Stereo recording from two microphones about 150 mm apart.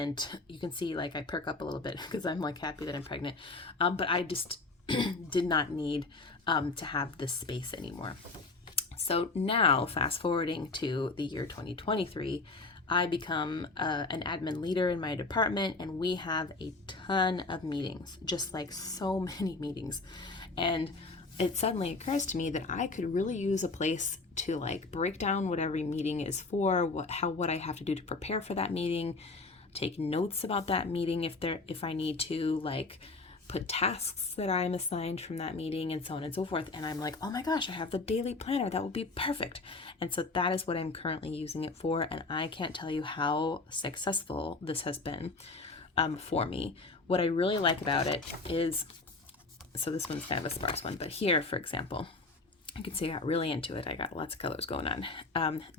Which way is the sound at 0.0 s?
30° left (ahead or behind).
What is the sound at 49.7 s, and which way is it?
Speech, 40° left (ahead or behind).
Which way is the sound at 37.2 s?
25° left (ahead or behind).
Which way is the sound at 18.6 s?
25° left (ahead or behind).